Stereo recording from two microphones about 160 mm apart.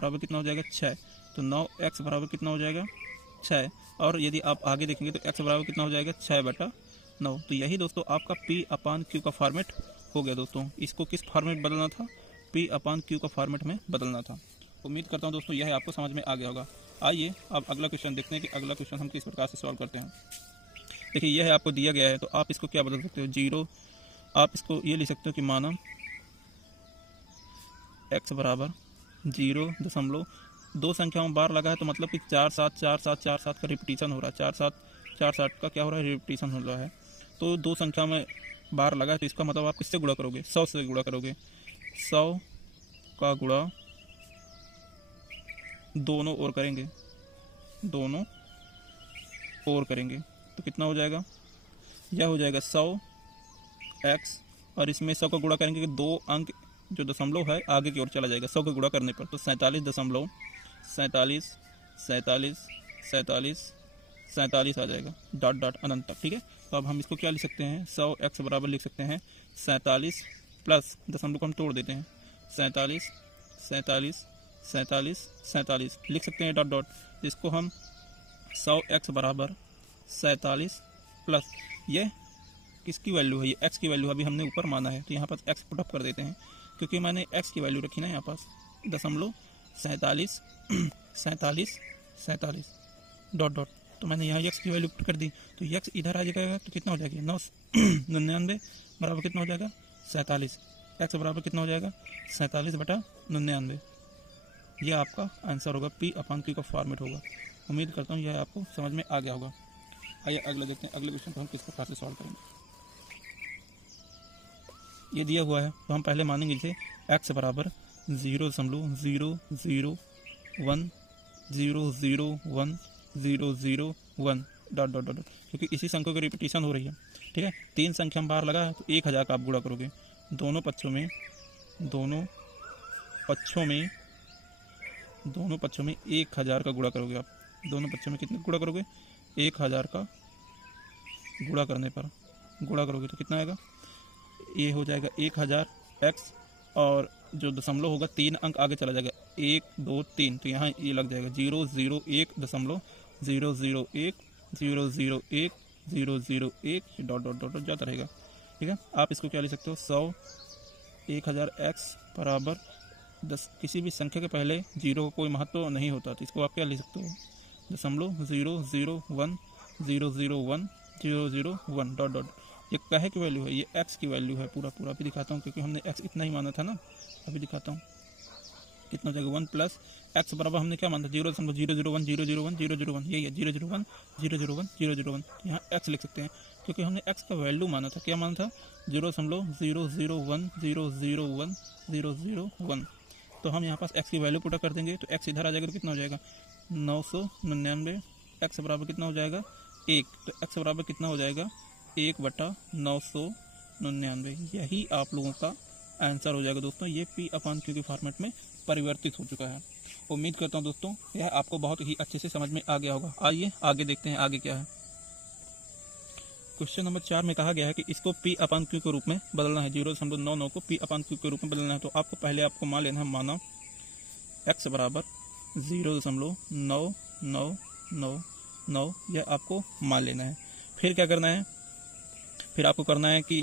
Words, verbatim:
बराबर कितना हो जाएगा छः, तो नौ एक्स बराबर कितना हो जाएगा छः। और यदि आप आगे देखेंगे तो एक्स बराबर कितना हो जाएगा छः बटा नौ। तो यही दोस्तों आपका पी अपान क्यू का फॉर्मेट हो गया दोस्तों। इसको किस फॉर्मेट में बदलना था, पी अपान क्यू का फॉर्मेट में बदलना था। उम्मीद करता हूँ दोस्तों यह आपको समझ में आ गया होगा। आइए अब अगला क्वेश्चन देखते हैं कि अगला क्वेश्चन हम किस प्रकार से सॉल्व करते हैं। देखिए यह आपको दिया गया है, तो आप इसको क्या बदल सकते हो, जीरो आप इसको ये लिख सकते हो कि माना एक्स बराबर जीरो दशमलव दो संख्याओं बार लगा है, तो मतलब कि चार सात चार सात चार सात का रिपीटिशन हो रहा है, चार सात चार सात का क्या हो रहा है, रिपीटिशन हो रहा है। तो दो संख्या में बार लगा है, तो इसका मतलब आप किससे गुणा करोगे, सौ से गुणा करोगे। सौ का गुणा दोनों ओर करेंगे, दोनों ओर करेंगे तो कितना हो जाएगा, यह हो जाएगा सौ एक्स, और इसमें सौ का गुणा करेंगे कि दो अंक जो दशमलव है आगे की ओर चला जाएगा सौ का गुणा करने पर, तो सैंतालीस दशमलव सैंतालीस सैंतालीस सैंतालीस सैंतालीस आ जाएगा डॉट डॉट अनंत तक। ठीक है, तो अब हम इसको क्या लिख सकते हैं, सौ एक्स बराबर लिख सकते हैं सैंतालीस प्लस दशमलव को हम तोड़ देते हैं, सैंतालीस सैंतालीस सैंतालीस सैंतालीस लिख सकते हैं डॉट डॉट। इसको हम सौ एक्स बराबर सैंतालीस प्लस ये किसकी वैल्यू है, ये एक्स की वैल्यू अभी हमने ऊपर माना है, तो यहाँ पर एक्स पुटअप कर देते हैं क्योंकि मैंने एक्स की वैल्यू रखी ना यहाँ पास, दशमलव सैंतालीस सैंतालीस सैंतालीस डॉट डॉट, तो मैंने यहाँ एक्स की वैल्यू पुट कर दी, तो एक्स इधर आ जाएगा तो कितना हो जाएगा, नौ निन्यानवे बराबर कितना हो जाएगा सैंतालीस, एक्स बराबर कितना हो जाएगा सैंतालीस बटा निन्यानवे। यह आपका आंसर होगा, पी अपान क्यू का फॉर्मेट होगा। उम्मीद करता हूँ यह आपको समझ में आ गया होगा। आइए अगला देखते हैं, अगले क्वेश्चन को हम किस प्रकार से सॉल्व करेंगे। ये दिया हुआ है, तो हम पहले मानेंगे इसे एक्स बराबर जीरो दशमलव zero zero one zero zero one zero zero one dot dot dot, क्योंकि इसी संख्या की रिपीटिशन हो रही है। ठीक है, तीन संख्या में बार लगा है तो एक हज़ार का आप गुणा करोगे, दोनों पक्षों में दोनों पक्षों में दोनों पक्षों में एक हज़ार का गुणा करोगे आप, दोनों पक्षों में कितने गुणा करोगे, एक हज़ार का गुणा करने पर गुणा करोगे तो कितना आएगा, ये हो जाएगा एक हज़ार एक्स, और जो दशमलव होगा तीन अंक आगे चला जाएगा, एक दो तीन, तो यहाँ ये लग जाएगा जीरो जीरो एक दशमलव जीरो जीरो एक जीरो जीरो एक जीरो जीरो एक डॉट डॉट डॉट जाता रहेगा। ठीक है, आप इसको क्या लिख सकते हो, सौ एक हज़ार एक्स बराबर दस, किसी भी संख्या के पहले जीरो का कोई महत्व नहीं होता, तो इसको आप क्या लिख सकते हो, दशमलव zero zero one zero zero one zero zero one dot dot. ये कहे की वैल्यू है, ये एक्स की वैल्यू है, पूरा पूरा अभी दिखाता हूँ क्योंकि हमने एक्स इतना ही माना था ना, अभी दिखाता हूँ कितना हो जाएगा, वन प्लस एक्स बराबर हमने क्या माना था, जीरो दशमलव zero zero one zero zero one zero zero one, यही है zero zero one zero zero one zero zero one. यहाँ एक्स लिख सकते हैं क्योंकि हमने एक्स का वैल्यू माना था, क्या माना था, जीरो दशमलव zero zero one zero zero one zero zero one. तो हम यहाँ पास एक्स की वैल्यू पुट कर देंगे, तो एक्स इधर आ जाएगा तो कितना हो जाएगा, नौ सौ निन्यानवे, एक्स बराबर कितना हो जाएगा एक, तो एक्स बराबर कितना हो जाएगा एक बटा नौ सौ निन्यानवे। यही आप लोगों का आंसर हो जाएगा दोस्तों। ये पी अपान क्यू के फॉर्मेट में परिवर्तित हो चुका है। उम्मीद करता हूँ दोस्तों यह आपको बहुत ही अच्छे से समझ में आ गया होगा। आइए आगे देखते हैं आगे क्या है। क्वेश्चन नंबर चार में कहा गया है कि इसको पी अपान क्यू के रूप में बदलना है, जीरो दशमलव नौ नौ को पी अपान क्यू के रूप में बदलना है। तो आपको पहले आपको मान लेना है, माना एक्स बराबर जीरो दशमलव नौ नौ नौ नौ, यह आपको मान लेना है। फिर क्या करना है, फिर आपको करना है कि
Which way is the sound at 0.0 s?
50° right (ahead or behind).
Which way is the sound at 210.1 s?
45° right (ahead or behind).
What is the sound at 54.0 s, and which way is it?
A man's voice, 50° right (ahead or behind).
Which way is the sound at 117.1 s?
45° right (ahead or behind).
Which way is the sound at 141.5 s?
45° right (ahead or behind).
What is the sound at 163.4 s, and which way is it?
A man's voice, 45° right (ahead or behind).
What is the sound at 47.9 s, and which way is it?
A man's voice, 50° right (ahead or behind).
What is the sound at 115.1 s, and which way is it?
Speech, 40° right (ahead or behind).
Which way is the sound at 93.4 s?
45° right (ahead or behind).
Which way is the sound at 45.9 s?
45° right (ahead or behind).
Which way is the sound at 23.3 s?
50° right (ahead or behind).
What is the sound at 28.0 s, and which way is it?
A man's voice, 45° right (ahead or behind).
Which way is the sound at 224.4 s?
50° right (ahead or behind).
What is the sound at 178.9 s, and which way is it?
A man's voice, 45° right (ahead or behind).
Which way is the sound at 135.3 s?
45° right (ahead or behind).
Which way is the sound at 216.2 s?
45° right (ahead or behind).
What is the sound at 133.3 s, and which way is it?
Speech, 45° right (ahead or behind).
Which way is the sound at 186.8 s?
45° right (ahead or behind).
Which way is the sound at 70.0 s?
45° right (ahead or behind).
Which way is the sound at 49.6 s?
50° right (ahead or behind).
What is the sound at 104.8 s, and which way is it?
Speech, 45° right (ahead or behind).